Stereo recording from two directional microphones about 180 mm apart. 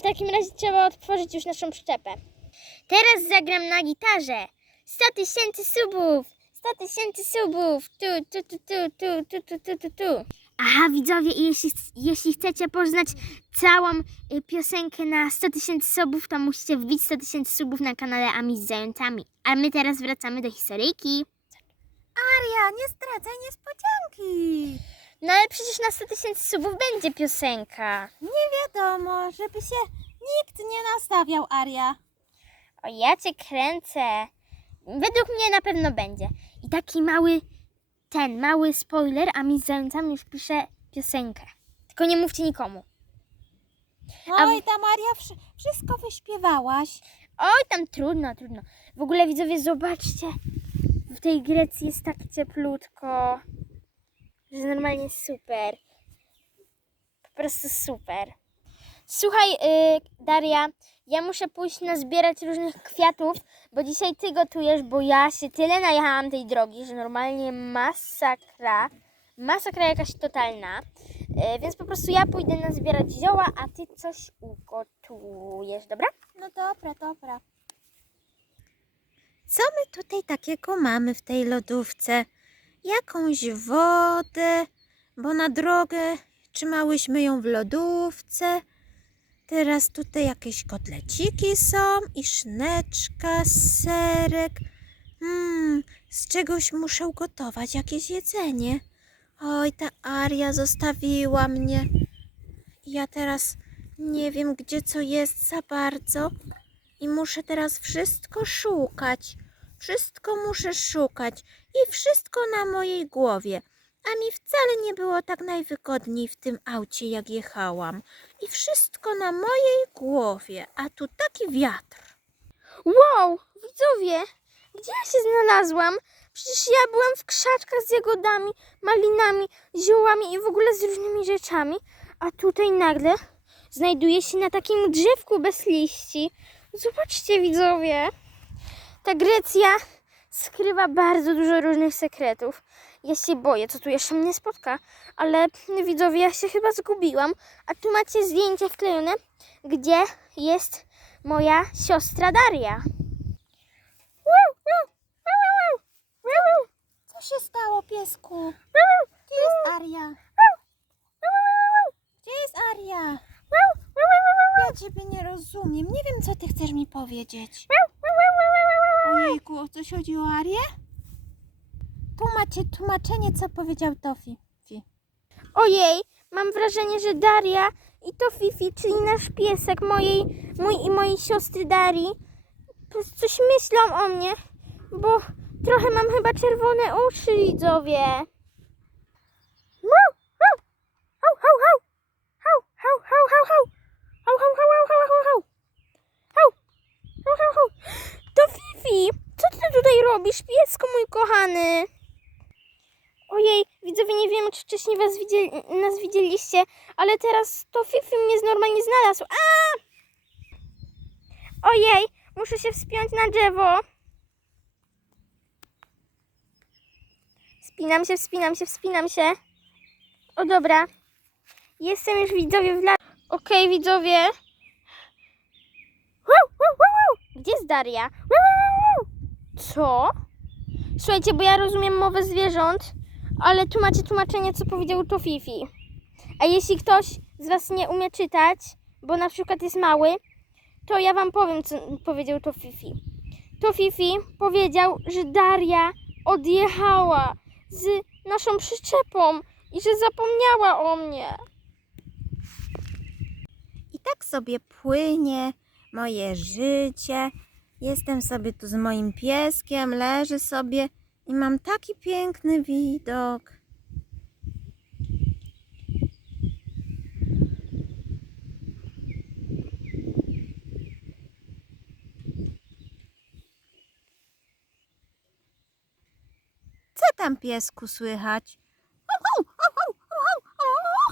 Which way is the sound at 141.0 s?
Centre (ahead or behind).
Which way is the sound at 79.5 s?
5° right (ahead or behind).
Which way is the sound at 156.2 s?
Centre (ahead or behind).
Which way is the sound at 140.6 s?
10° left (ahead or behind).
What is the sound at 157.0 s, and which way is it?
A child's voice, 25° left (ahead or behind).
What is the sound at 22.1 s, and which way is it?
A child's voice, 20° right (ahead or behind).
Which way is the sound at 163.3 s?
5° left (ahead or behind).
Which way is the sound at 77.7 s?
25° left (ahead or behind).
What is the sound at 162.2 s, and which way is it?
A child's voice, 30° left (ahead or behind).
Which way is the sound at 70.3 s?
Centre (ahead or behind).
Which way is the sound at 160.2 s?
5° left (ahead or behind).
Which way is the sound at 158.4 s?
Centre (ahead or behind).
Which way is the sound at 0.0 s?
Centre (ahead or behind).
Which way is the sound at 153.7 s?
Centre (ahead or behind).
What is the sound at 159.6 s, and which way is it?
A child's voice, 25° left (ahead or behind).